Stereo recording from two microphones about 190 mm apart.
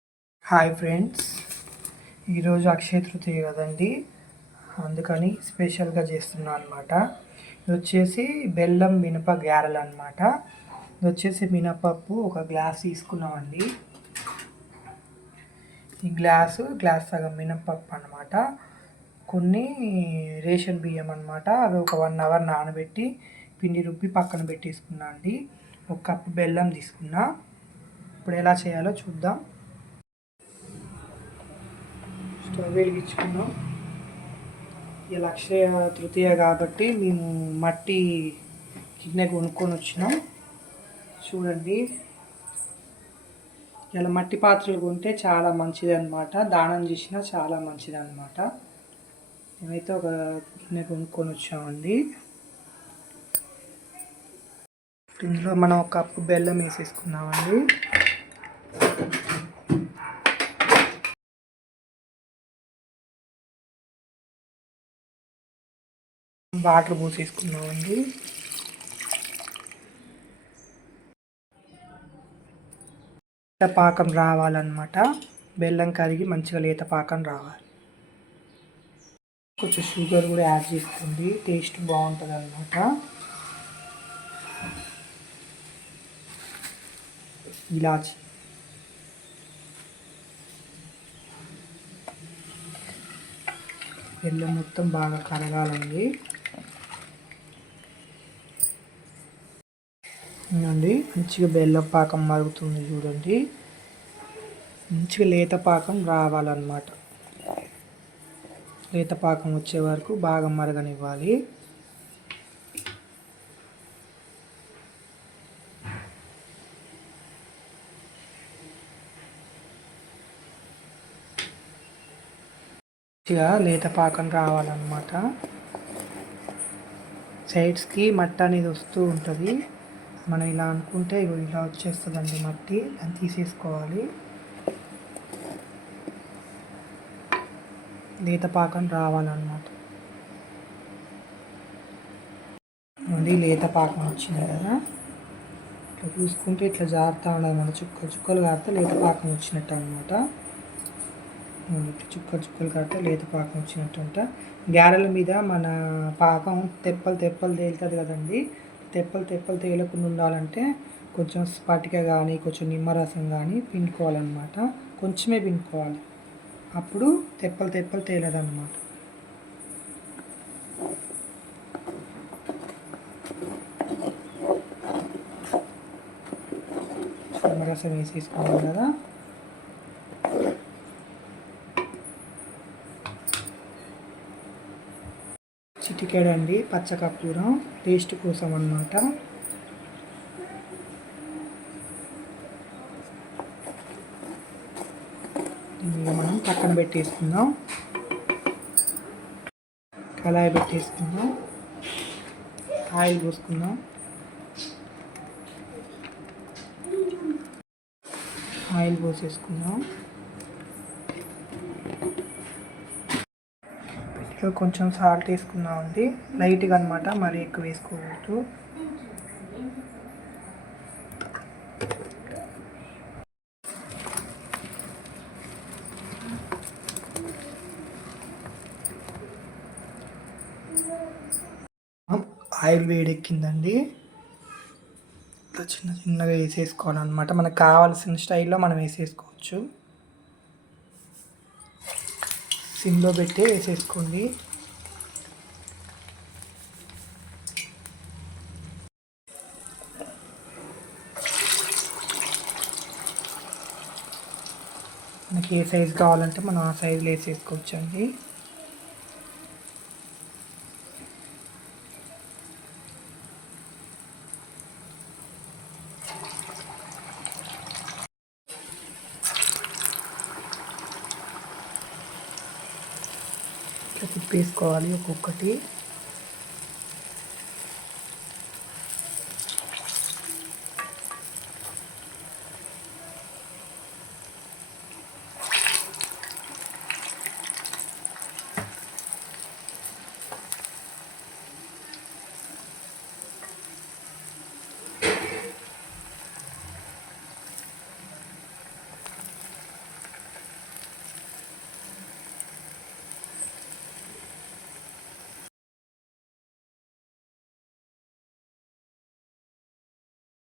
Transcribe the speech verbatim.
Hi friends, ఈరోజు అక్షయ తృతీయ కదండి, అందుకని స్పెషల్గా చేస్తున్నాను అనమాట. ఇది వచ్చేసి బెల్లం మినప గారెలు అనమాట. ఇది వచ్చేసి మినపప్పు ఒక గ్లాస్ తీసుకున్నామండి. ఈ గ్లాసు గ్లాస్ సగం మినపప్పు అనమాట. కొన్ని రేషన్ బియ్యం అనమాట. అవి ఒక వన్ అవర్ నానబెట్టి పిండి రుబ్బి పక్కన పెట్టేసుకున్నా అండి. ఒక కప్పు బెల్లం తీసుకున్నా. ఇప్పుడు ఎలా చేయాలో చూద్దాం. స్టవ్ వెలిగించుకున్నాం. ఇలా అక్షయ తృతీయ కాబట్టి మేము మట్టి గిన్నె కొనుక్కొని వచ్చినాం. చూడండి, ఇలా మట్టి పాత్రలు కొంటే చాలా మంచిది అనమాట. దానం చేసినా చాలా మంచిది అనమాట. మేమైతే ఒక గిన్నె కొనుక్కొని వచ్చామండి. ఇందులో మనం ఒక కప్పు బెల్లం వేసేసుకున్నామండి. వాటర్ పోసేసుకున్నామండి. పాకం రావాలన్నమాట. బెల్లం కరిగి మంచిగా లేత పాకం రావాలి. కొంచెం షుగర్ కూడా యాడ్ చేసుకోండి, టేస్ట్ బాగుంటుంది అన్నమాట. ఇలాచి బెల్లం మొత్తం బాగా కరగాలండి. అండి మంచిగా బెల్లం పాకం మరుగుతుంది చూడండి. మంచిగా లేత పాకం రావాలన్నమాట. లేత పాకం వచ్చే వరకు బాగా మరగనివ్వాలి. మంచిగా లేత పాకం రావాలన్నమాట. సైడ్స్కి మట్టి అనేది వస్తూ ఉంటుంది. మనం ఇలా అనుకుంటే ఇలా వచ్చేస్తుందండి మట్టి. దాన్ని తీసేసుకోవాలి. లేత పాకం రావాలన్నమాట. అది లేత పాకం వచ్చింది కదా, ఇట్లా చూసుకుంటే ఇట్లా జారుతూ ఉండదు. మన చుక్కలు చుక్కలు కారితే లేత పాకం వచ్చినట్టు అనమాట. ఇట్లా చుక్కలు చుక్కలు కారితే లేత పాకం వచ్చినట్టు అంట. గారెల మీద మన పాకం తెప్పలు తెప్పలు తేలుతుంది కదండి. తెప్పలు తెప్పలు తేలకుండా ఉండాలంటే కొంచెం స్పటిక కానీ కొంచెం నిమ్మరసం కానీ పిండుకోవాలన్నమాట. కొంచెమే పిండుకోవాలి. అప్పుడు తెప్పలు తెప్పలు తేలదన్నమాట. నిమ్మరసం వేసేసుకున్నాం కదా, చిటికెడండి పచ్చకర్పూరం టేస్ట్ కోసం అన్నమాట. ఇంకా మనం పక్కన పెట్టేసుకుందాం. కళాయి పెట్టేసుకుందాం, ఆయిల్ పోసుకుందాం. ఆయిల్ పోసేసుకుందాం. ఇక్కడ కొంచెం సాల్ట్ వేసుకుందాం అండి, లైట్గా అనమాట, మరి ఎక్కువ వేసుకోవద్దు. ఆయిల్ వేడెక్కిందండి, ఇట్లా చిన్న చిన్నగా వేసేసుకోవాలన్నమాట. మనకు కావాల్సిన స్టైల్లో మనం వేసేసుకోవచ్చు. సిమ్లో పెట్టి వేసేసుకోండి. మనకి ఏ సైజు కావాలంటే మనం ఆ సైజులో వేసేసుకోవచ్చు అండి. తిప్పేసుకోవాలి ఒక్కొక్కటి.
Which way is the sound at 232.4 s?
25° right (ahead or behind).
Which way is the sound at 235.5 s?
25° right (ahead or behind).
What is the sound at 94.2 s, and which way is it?
Speech, 25° left (ahead or behind).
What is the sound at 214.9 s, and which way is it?
Speech, 10° right (ahead or behind).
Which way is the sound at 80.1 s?
25° left (ahead or behind).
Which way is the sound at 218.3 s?
30° right (ahead or behind).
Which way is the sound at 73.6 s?
15° right (ahead or behind).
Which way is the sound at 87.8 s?
20° left (ahead or behind).